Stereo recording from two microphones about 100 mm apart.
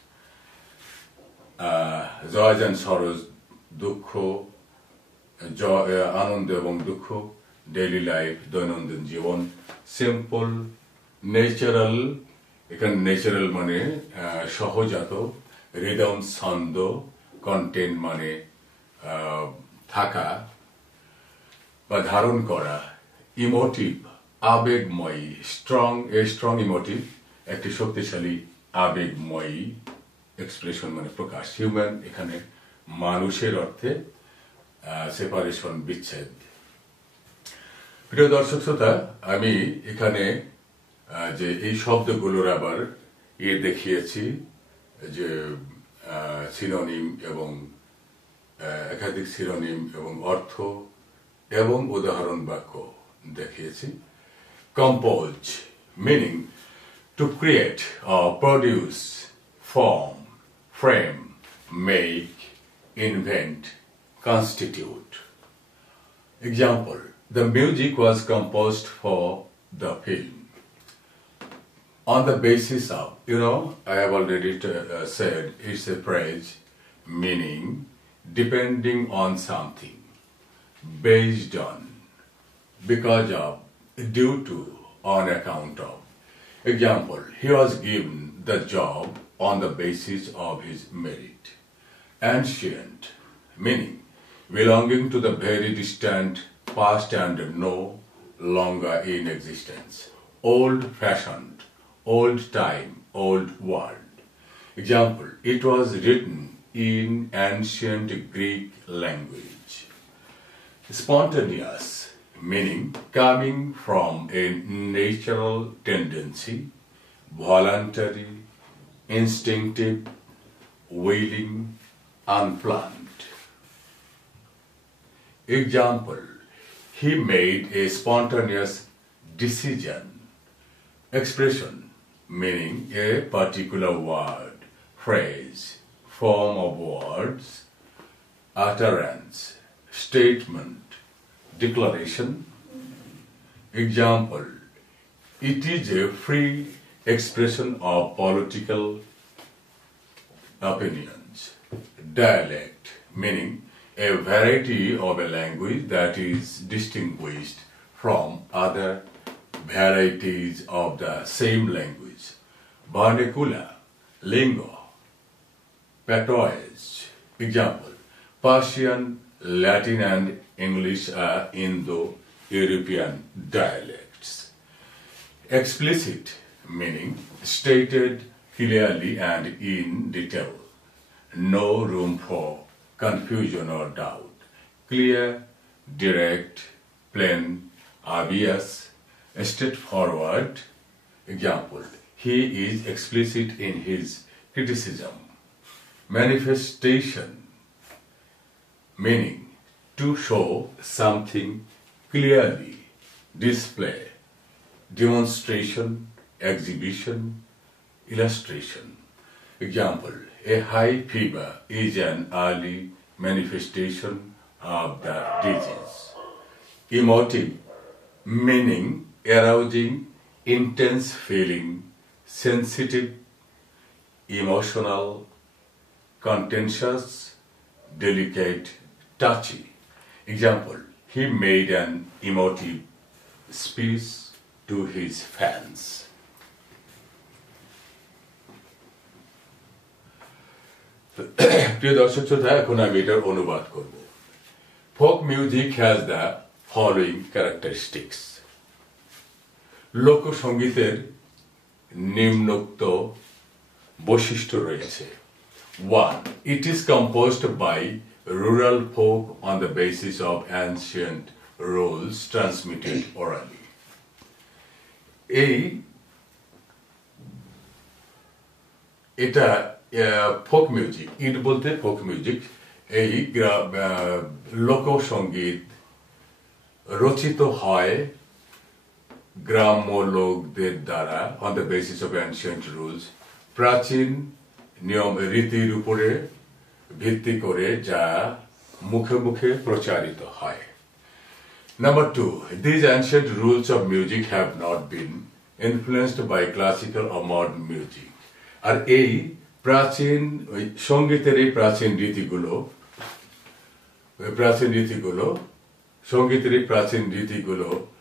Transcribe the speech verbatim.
জয় and Saroj দুঃখ জয় আনন্দ এবং দুঃখ ডেইলি লাইফ দৈনন্দিন জীবন সিম্পল ন্যাচারাল এখানে ন্যাচারাল মানে সহজাত রিদম ছন্দ কন্টেন্ট মানে থাকা বা ধারণ করা emotive আবেগময়ী strong a strong emotive একটি শক্তিশালী আবেগময়ী এক্সপ্রেশন মানে প্রকাশ হিউম্যান এখানে মানুষের অর্থে সেপারেশন বিচ্ছেদ। প্রিয় দর্শক শ্রোতা আমি এখানে যে এই শব্দগুলোর আবার এ দেখিয়েছি যে সিনোনিম এবং একাধিক সিনোনিম এবং অর্থ এবং উদাহরণ বাক্য দেখিয়েছি। Compose meaning to create or produce form frame make invent constitute. Example the music was composed for the film on the basis of, you know, I have already uh, said it's a phrase meaning depending on something, based on, because of, due to, on account of. Example, he was given the job on the basis of his merit. Ancient meaning belonging to the very distant past and no longer in existence. Old-fashioned, old time, old world. Example, it was written in ancient Greek language. Spontaneous, meaning coming from a natural tendency, voluntary, instinctive, willing, unplanned. Example, he made a spontaneous decision. Expression, meaning a particular word, phrase, form of words, utterance, statement, declaration. Example, it is a free expression of political opinions. Dialect, meaning a variety of a language that is distinguished from other varieties of the same language. Vernacular, lingo, patois. Example: Persian, Latin and English are Indo-European dialects. Explicit meaning stated clearly and in detail. No room for confusion or doubt. Clear, direct, plain, obvious, straightforward. Example: he is explicit in his criticism. Manifestation meaning to show something clearly. Display, demonstration, exhibition, illustration. Example: a high fever is an early manifestation of the disease. Emotive meaning arousing intense feeling, sensitive, emotional, contentious, delicate, touchy. Example: he made an emotive speech to his fans. প্রিয় দর্শক শ্রোতা, এখন আমি এটার অনুবাদ করব। Folk music has the following characteristics. লোকসঙ্গীতের নিম্নোক্ত বৈশিষ্ট্য রয়েছে। One, it is composed by rural folk on the basis of ancient rules transmitted orally. এই এটা ফোক মিউজিক, ইট বলতে ফোক মিউজিক, এই লোকসঙ্গীত রচিত হয় গ্রাম্য লোকদের দ্বারা on the basis of ancient rules, প্রাচীন নিয়ম রীতির উপরে ভিত্তি করে যা মুখে মুখে প্রচারিত হয়। Number two, these ancient rules of music have not been influenced by classical or modern music. আর এই প্রাচীন সঙ্গীতের এই প্রাচীন রীতিগুলো প্রাচীন রীতিগুলো সঙ্গীতের এই প্রাচীন রীতিগুলো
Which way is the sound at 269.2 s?
5° left (ahead or behind).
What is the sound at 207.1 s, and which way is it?
Speech, 10° left (ahead or behind).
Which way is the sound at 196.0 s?
10° left (ahead or behind).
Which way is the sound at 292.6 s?
5° left (ahead or behind).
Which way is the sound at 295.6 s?
10° left (ahead or behind).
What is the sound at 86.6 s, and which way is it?
Speech, 15° left (ahead or behind).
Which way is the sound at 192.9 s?
15° left (ahead or behind).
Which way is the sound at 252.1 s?
10° left (ahead or behind).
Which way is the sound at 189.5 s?
5° left (ahead or behind).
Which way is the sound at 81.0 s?
5° left (ahead or behind).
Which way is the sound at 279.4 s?
Centre (ahead or behind).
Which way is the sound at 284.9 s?
5° left (ahead or behind).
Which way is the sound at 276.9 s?
10° left (ahead or behind).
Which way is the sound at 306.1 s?
5° left (ahead or behind).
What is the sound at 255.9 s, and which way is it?
Speech, 15° left (ahead or behind).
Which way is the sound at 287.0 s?
15° left (ahead or behind).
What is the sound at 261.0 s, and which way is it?
Speech, 5° left (ahead or behind).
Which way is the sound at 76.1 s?
10° left (ahead or behind).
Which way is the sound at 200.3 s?
10° left (ahead or behind).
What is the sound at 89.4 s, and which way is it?
Speech, 10° left (ahead or behind).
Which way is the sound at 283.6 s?
5° left (ahead or behind).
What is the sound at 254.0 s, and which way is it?
Speech, 10° left (ahead or behind).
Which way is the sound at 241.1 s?
5° left (ahead or behind).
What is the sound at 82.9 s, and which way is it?
Speech, 15° left (ahead or behind).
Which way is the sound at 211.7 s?
5° left (ahead or behind).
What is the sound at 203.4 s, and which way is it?
Speech, 5° left (ahead or behind).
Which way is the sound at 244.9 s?
10° left (ahead or behind).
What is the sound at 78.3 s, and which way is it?
Speech, 5° left (ahead or behind).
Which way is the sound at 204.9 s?
15° left (ahead or behind).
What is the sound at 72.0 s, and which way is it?
Speech, 15° left (ahead or behind).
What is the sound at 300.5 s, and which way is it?
Speech, 5° left (ahead or behind).